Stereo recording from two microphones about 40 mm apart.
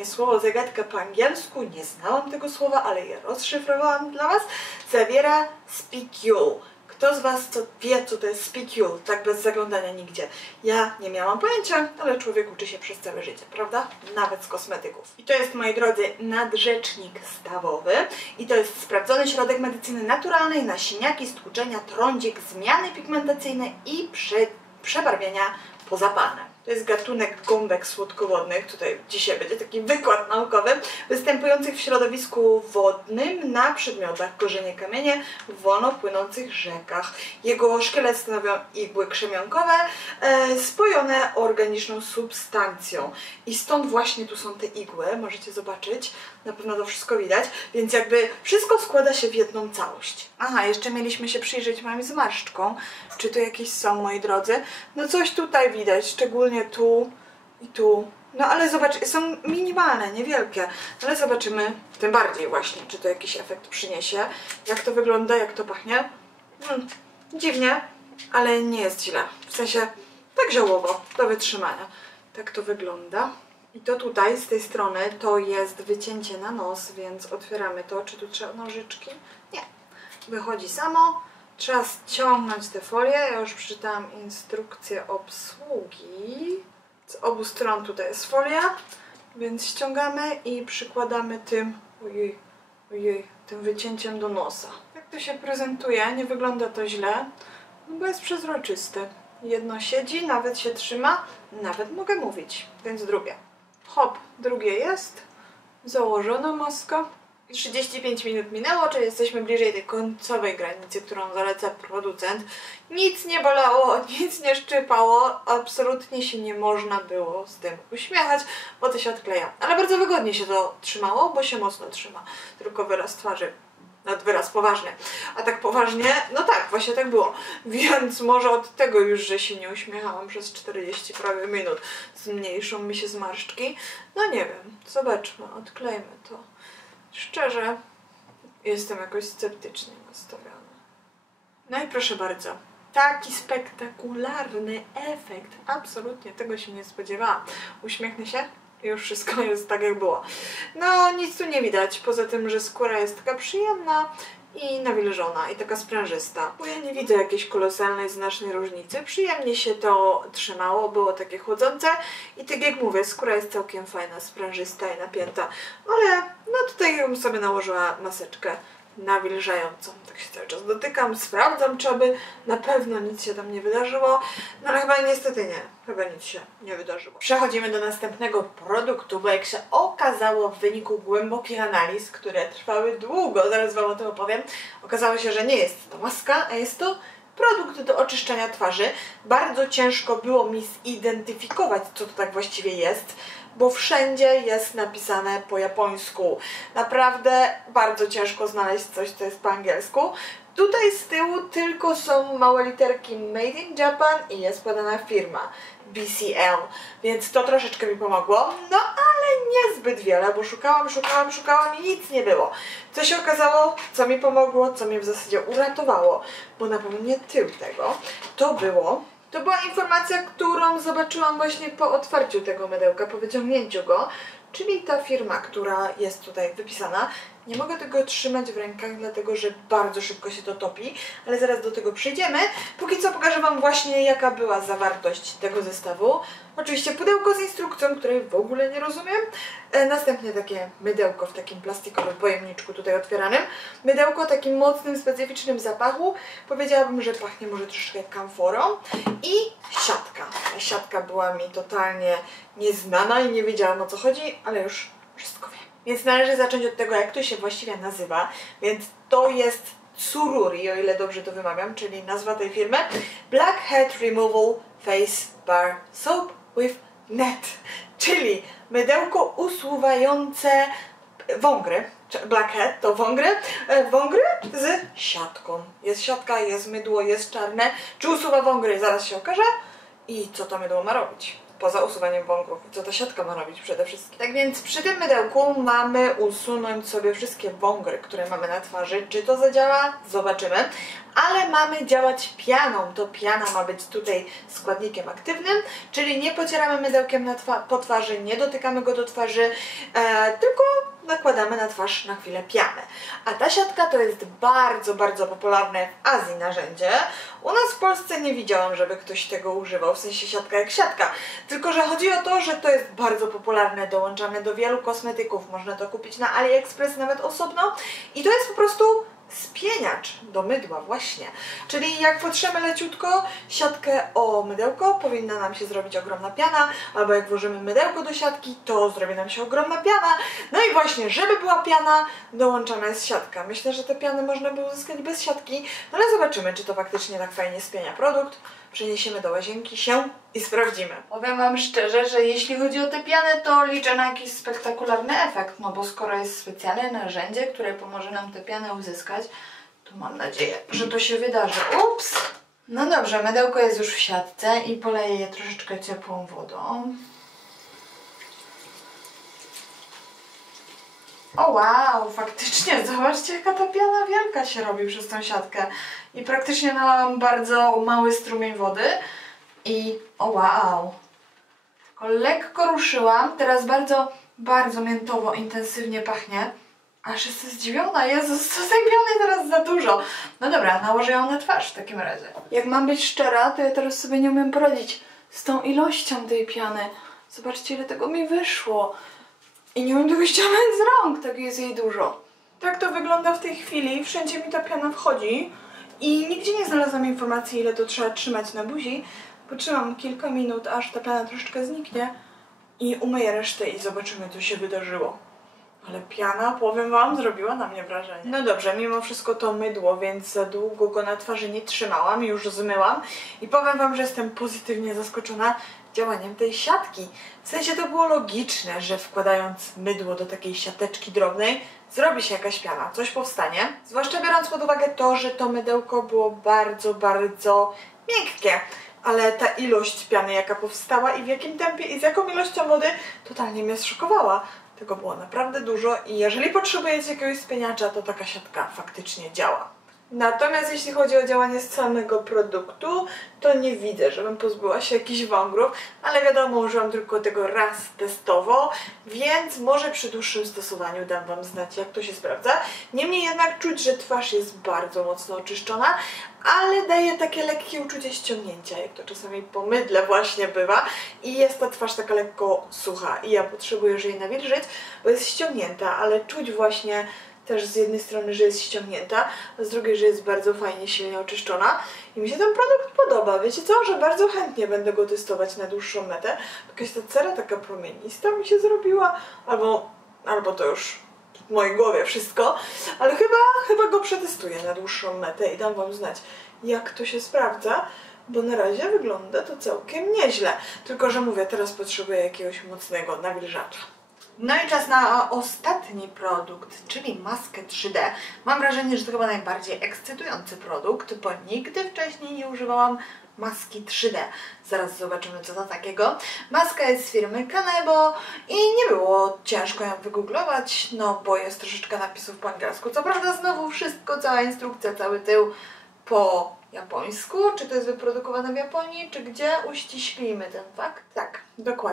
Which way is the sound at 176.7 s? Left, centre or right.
Centre.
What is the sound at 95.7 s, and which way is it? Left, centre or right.
Speech, centre.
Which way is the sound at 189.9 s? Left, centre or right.
Centre.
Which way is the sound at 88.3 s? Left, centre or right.
Centre.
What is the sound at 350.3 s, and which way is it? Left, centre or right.
Speech, centre.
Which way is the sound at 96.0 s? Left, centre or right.
Centre.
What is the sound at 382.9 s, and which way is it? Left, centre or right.
A woman's voice, centre.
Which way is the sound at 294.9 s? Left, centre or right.
Centre.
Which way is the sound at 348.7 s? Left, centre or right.
Centre.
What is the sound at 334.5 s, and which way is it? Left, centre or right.
Speech, centre.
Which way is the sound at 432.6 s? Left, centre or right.
Left.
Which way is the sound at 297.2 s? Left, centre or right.
Centre.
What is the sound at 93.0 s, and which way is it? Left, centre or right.
Speech, centre.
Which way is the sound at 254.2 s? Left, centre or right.
Centre.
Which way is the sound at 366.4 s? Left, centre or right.
Centre.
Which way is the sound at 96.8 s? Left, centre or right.
Centre.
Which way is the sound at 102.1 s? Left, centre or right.
Left.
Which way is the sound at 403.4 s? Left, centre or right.
Centre.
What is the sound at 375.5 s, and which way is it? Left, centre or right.
A woman's voice, centre.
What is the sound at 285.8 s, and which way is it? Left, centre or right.
A woman's voice, centre.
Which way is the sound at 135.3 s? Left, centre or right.
Centre.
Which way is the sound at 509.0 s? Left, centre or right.
Centre.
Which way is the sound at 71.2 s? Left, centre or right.
Centre.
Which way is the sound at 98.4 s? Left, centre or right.
Centre.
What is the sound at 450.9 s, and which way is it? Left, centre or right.
A woman's voice, centre.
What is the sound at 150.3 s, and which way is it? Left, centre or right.
Speech, centre.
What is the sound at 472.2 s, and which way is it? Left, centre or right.
Speech, centre.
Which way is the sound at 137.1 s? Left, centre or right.
Centre.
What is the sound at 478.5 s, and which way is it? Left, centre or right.
Speech, centre.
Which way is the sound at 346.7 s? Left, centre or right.
Centre.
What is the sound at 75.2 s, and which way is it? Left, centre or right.
Speech, centre.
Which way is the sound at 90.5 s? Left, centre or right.
Centre.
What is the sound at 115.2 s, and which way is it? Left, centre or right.
A woman's voice, centre.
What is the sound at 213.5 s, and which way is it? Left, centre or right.
A woman's voice, centre.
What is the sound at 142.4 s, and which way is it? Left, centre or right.
Speech, centre.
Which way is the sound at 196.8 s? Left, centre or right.
Centre.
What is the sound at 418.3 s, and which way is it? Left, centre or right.
A woman's voice, centre.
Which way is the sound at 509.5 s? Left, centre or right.
Centre.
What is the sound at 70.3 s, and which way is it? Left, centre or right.
Speech, centre.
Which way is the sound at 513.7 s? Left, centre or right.
Centre.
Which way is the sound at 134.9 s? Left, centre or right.
Centre.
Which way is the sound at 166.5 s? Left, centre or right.
Centre.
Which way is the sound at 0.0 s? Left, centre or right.
Centre.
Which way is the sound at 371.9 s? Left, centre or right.
Centre.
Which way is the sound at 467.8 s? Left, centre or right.
Centre.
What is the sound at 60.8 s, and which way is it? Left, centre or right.
A woman's voice, centre.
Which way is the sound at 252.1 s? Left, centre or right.
Centre.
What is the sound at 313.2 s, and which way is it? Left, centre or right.
Speech, centre.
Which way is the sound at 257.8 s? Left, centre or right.
Centre.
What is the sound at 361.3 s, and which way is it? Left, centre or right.
A woman's voice, centre.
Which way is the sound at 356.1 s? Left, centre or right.
Centre.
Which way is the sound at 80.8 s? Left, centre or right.
Centre.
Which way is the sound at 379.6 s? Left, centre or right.
Centre.